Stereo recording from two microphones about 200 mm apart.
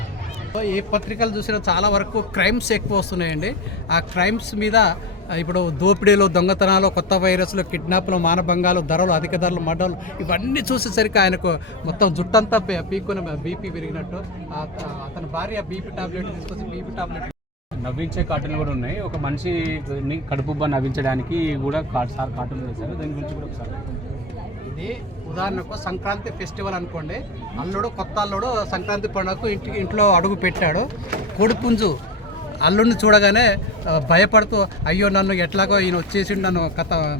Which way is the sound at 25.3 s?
10° left (ahead or behind).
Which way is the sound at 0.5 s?
40° left (ahead or behind).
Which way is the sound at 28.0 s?
5° left (ahead or behind).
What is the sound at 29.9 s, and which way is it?
Speech, 35° left (ahead or behind).